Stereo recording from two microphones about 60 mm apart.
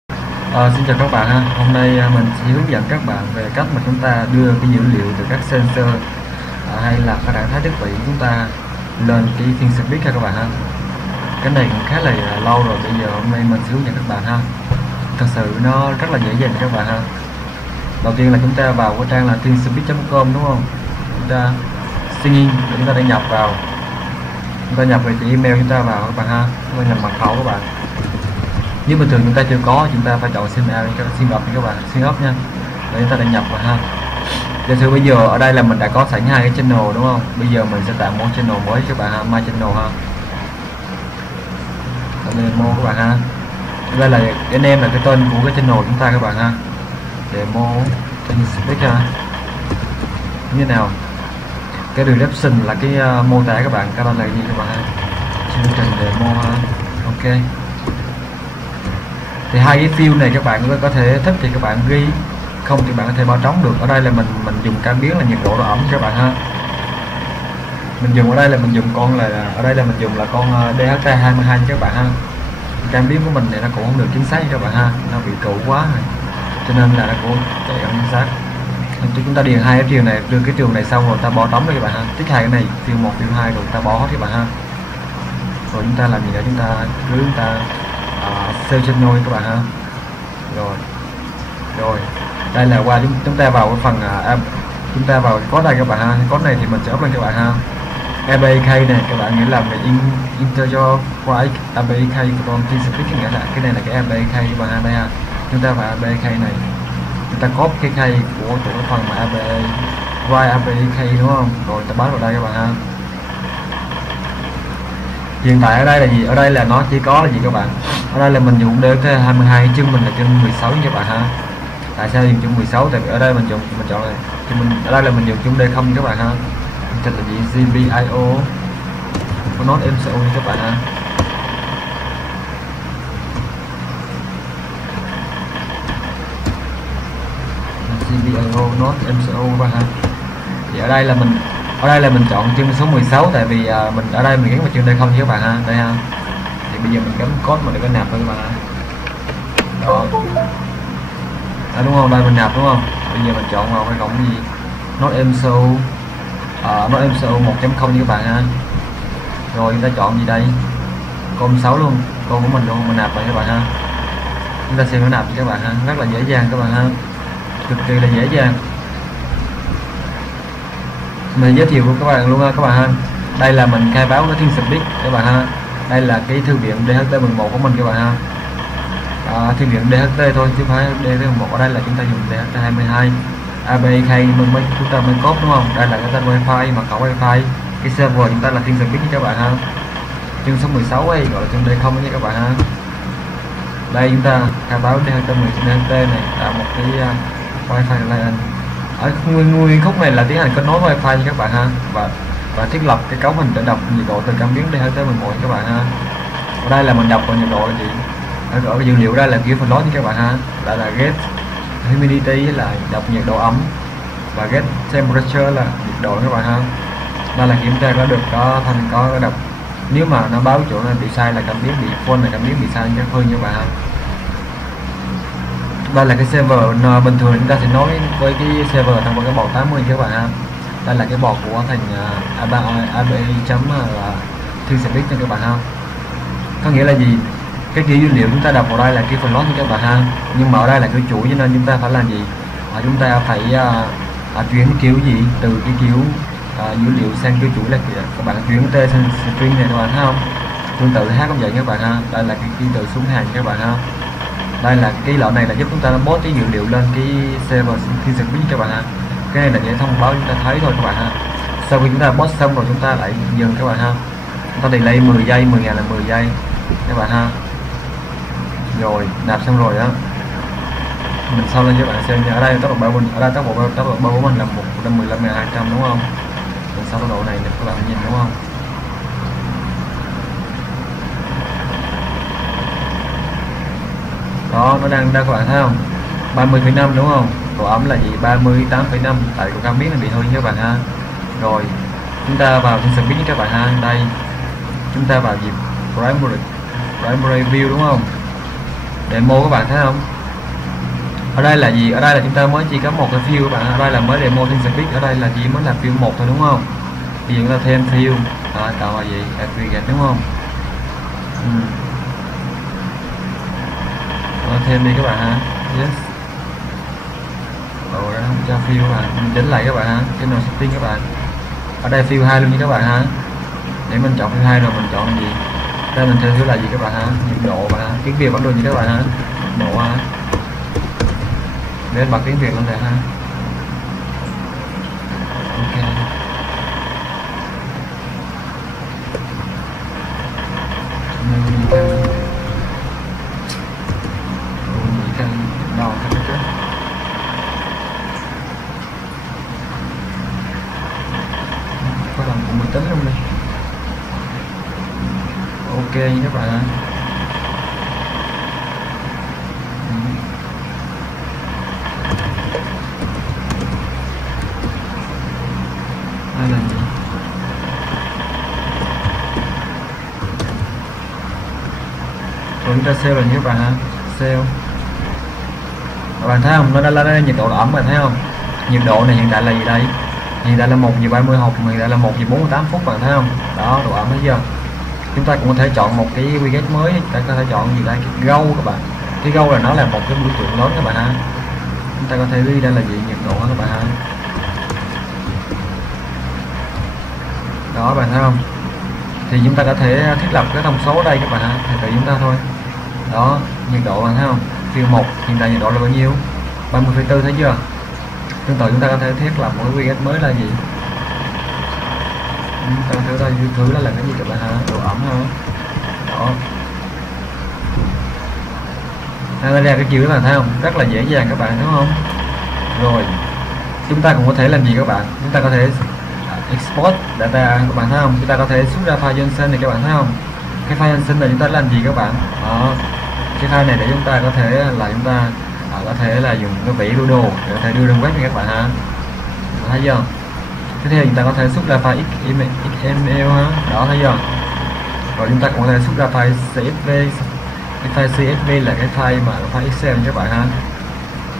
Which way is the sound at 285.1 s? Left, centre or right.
Centre.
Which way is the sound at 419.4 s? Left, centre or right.
Centre.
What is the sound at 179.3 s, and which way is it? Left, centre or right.
A man's voice, centre.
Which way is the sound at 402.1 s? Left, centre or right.
Centre.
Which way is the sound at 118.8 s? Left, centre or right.
Centre.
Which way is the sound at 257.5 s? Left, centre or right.
Centre.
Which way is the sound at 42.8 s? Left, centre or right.
Centre.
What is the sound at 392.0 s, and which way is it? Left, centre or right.
A man's voice, centre.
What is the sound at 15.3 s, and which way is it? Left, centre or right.
Speech, centre.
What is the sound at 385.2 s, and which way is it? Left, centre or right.
A man's voice, centre.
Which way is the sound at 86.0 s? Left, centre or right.
Centre.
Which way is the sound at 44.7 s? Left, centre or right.
Right.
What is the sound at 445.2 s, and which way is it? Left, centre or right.
Speech, centre.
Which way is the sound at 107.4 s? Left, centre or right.
Centre.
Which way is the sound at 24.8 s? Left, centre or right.
Centre.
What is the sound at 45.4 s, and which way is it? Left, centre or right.
A man's voice, centre.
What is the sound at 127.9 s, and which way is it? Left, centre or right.
Speech, centre.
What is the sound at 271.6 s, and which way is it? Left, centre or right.
Speech, centre.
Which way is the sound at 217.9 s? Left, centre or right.
Right.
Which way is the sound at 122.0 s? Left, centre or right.
Centre.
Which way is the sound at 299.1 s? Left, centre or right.
Centre.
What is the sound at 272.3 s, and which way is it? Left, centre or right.
A man's voice, centre.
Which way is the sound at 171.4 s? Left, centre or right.
Centre.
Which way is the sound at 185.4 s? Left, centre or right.
Centre.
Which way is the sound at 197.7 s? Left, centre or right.
Centre.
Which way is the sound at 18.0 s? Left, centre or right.
Centre.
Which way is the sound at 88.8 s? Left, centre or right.
Centre.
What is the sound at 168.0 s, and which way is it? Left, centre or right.
Speech, centre.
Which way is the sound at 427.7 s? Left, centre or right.
Centre.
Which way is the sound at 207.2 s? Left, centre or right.
Right.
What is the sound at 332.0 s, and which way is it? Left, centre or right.
Speech, centre.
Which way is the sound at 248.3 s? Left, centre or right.
Centre.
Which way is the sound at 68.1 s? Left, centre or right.
Centre.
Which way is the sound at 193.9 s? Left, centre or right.
Centre.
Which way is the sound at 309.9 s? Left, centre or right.
Centre.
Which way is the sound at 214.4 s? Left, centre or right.
Centre.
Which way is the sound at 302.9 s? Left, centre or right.
Centre.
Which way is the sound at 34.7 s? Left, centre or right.
Centre.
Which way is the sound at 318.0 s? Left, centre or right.
Centre.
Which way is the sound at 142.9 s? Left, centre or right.
Centre.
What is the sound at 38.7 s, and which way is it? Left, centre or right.
A man's voice, centre.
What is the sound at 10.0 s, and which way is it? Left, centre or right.
Speech, centre.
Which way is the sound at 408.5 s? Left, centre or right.
Centre.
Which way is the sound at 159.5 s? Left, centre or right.
Centre.